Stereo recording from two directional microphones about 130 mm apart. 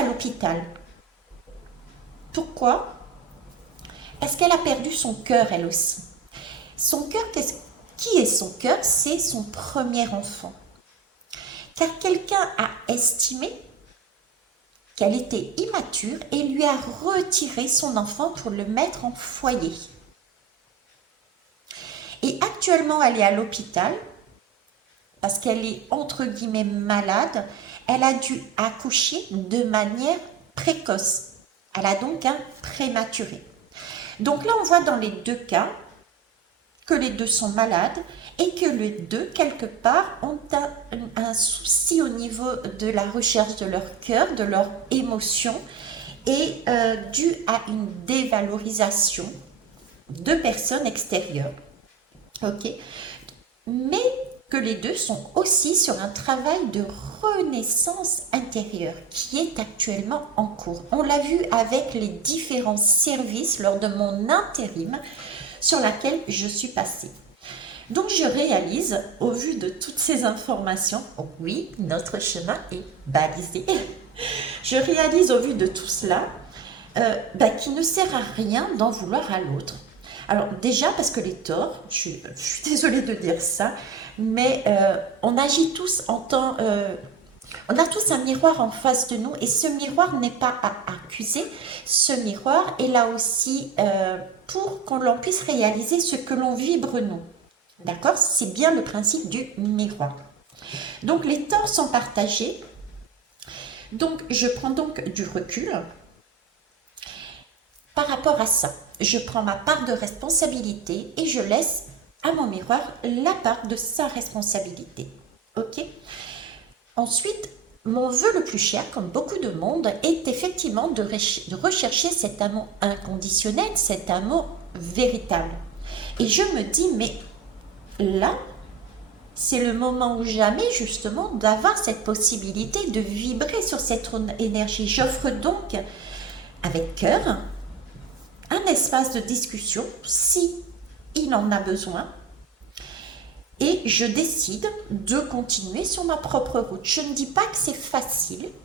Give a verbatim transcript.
à l'hôpital. Pourquoi? Parce qu'elle a perdu son cœur, elle aussi. Son cœur, qui est son cœur? C'est son premier enfant. Car quelqu'un a estimé qu'elle était immature et lui a retiré son enfant pour le mettre en foyer. Et actuellement, elle est à l'hôpital parce qu'elle est entre guillemets malade. Elle a dû accoucher de manière précoce. Elle a donc un prématuré. Donc là, on voit dans les deux cas que les deux sont malades et que les deux, quelque part, ont un, un souci au niveau de la recherche de leur cœur, de leur émotion, et euh, dû à une dévalorisation de personnes extérieures. Ok, mais que les deux sont aussi sur un travail de renaissance intérieure qui est actuellement en cours. On l'a vu avec les différents services lors de mon intérim sur laquelle je suis passée. Donc je réalise, au vu de toutes ces informations, oh oui, notre chemin est balisé, je réalise au vu de tout cela euh, bah, qu'il ne sert à rien d'en vouloir à l'autre. Alors déjà parce que les torts, je suis, je suis désolée de dire ça, mais euh, on agit tous en tant... Euh, on a tous un miroir en face de nous et ce miroir n'est pas à accuser, ce miroir est là aussi euh, pour qu'on l'on puisse réaliser ce que l'on vibre nous. D'accord? C'est bien le principe du miroir. Donc les torts sont partagés, donc je prends donc du recul par rapport à ça. Je prends ma part de responsabilité et je laisse à mon miroir la part de sa responsabilité. Ok? Ensuite, mon vœu le plus cher, comme beaucoup de monde, est effectivement de, de rechercher cet amour inconditionnel, cet amour véritable. Et je me dis, mais là, c'est le moment ou jamais justement d'avoir cette possibilité de vibrer sur cette énergie. J'offre donc avec cœur un espace de discussion si il en a besoin. Et je décide de continuer sur ma propre route. Je ne dis pas que c'est facile,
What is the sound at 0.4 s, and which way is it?
A woman's voice, 35° right (ahead or behind).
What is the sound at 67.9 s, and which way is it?
A woman's voice, 35° right (ahead or behind).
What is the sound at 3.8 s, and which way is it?
A woman's voice, 35° right (ahead or behind).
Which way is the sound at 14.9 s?
30° right (ahead or behind).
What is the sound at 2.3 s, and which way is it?
Speech, 40° right (ahead or behind).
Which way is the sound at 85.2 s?
35° right (ahead or behind).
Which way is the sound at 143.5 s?
40° right (ahead or behind).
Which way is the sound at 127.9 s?
40° right (ahead or behind).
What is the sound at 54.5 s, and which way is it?
A woman's voice, 40° right (ahead or behind).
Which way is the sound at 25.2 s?
30° right (ahead or behind).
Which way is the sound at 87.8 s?
40° right (ahead or behind).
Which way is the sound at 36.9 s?
35° right (ahead or behind).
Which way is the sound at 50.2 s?
45° right (ahead or behind).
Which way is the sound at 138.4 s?
30° right (ahead or behind).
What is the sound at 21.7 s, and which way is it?
A woman's voice, 30° right (ahead or behind).